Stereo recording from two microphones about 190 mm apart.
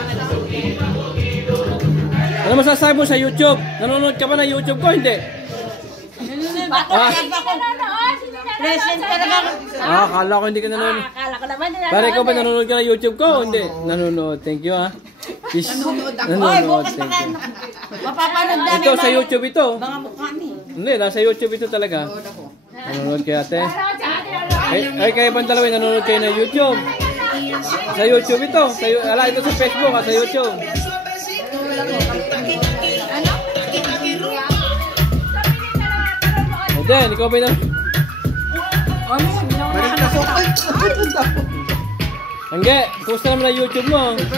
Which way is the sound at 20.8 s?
20° left (ahead or behind).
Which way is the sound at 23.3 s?
20° left (ahead or behind).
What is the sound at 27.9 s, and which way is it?
Speech, 20° left (ahead or behind).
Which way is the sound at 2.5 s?
25° left (ahead or behind).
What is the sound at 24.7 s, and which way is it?
Speech, 15° left (ahead or behind).